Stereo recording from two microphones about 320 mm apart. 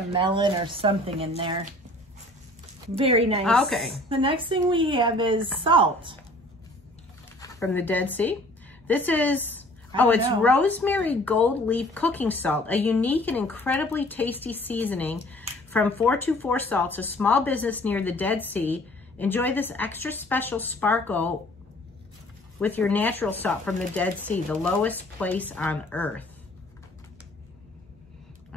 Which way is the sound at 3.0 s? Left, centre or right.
Centre.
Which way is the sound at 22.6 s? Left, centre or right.
Centre.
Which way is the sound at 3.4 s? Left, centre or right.
Centre.